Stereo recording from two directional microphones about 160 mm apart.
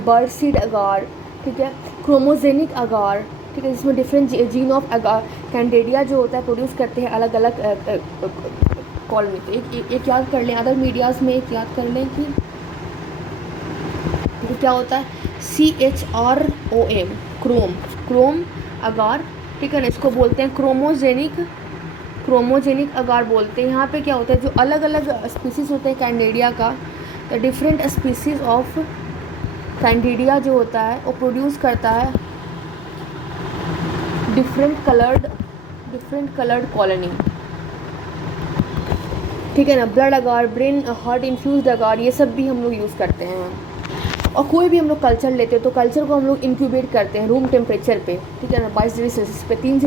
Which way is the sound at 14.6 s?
20° right (ahead or behind).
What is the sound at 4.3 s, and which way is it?
A woman's voice, 5° right (ahead or behind).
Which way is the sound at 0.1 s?
15° right (ahead or behind).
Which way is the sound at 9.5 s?
30° right (ahead or behind).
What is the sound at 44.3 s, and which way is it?
A woman's voice, 25° right (ahead or behind).